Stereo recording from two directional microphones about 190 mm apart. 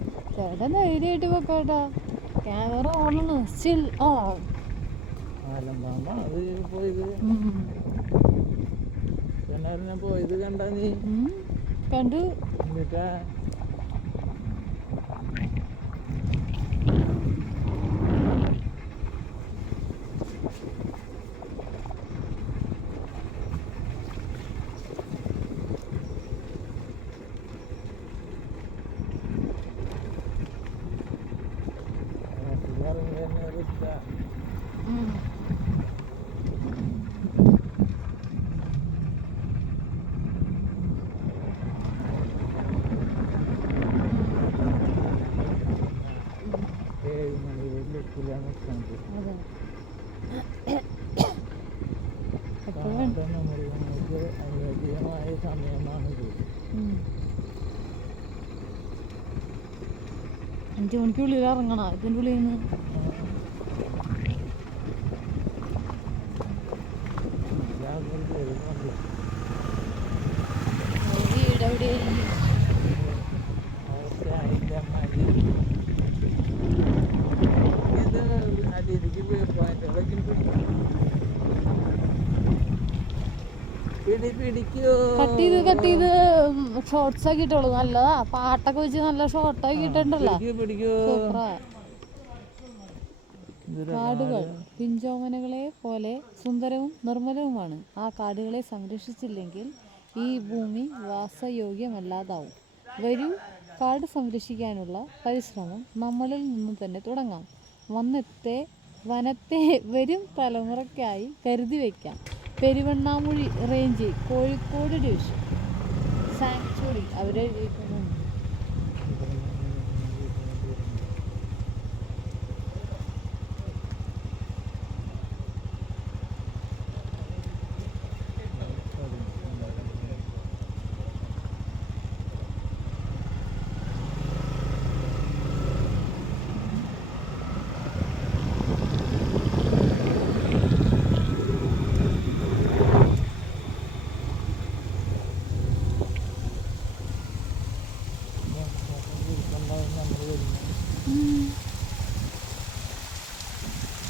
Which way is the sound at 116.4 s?
35° right (ahead or behind).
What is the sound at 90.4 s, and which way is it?
Speech, 50° right (ahead or behind).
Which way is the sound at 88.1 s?
20° right (ahead or behind).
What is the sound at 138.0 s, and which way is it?
Vehicle, centre (ahead or behind).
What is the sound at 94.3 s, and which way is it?
Speech, 30° right (ahead or behind).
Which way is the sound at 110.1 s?
30° right (ahead or behind).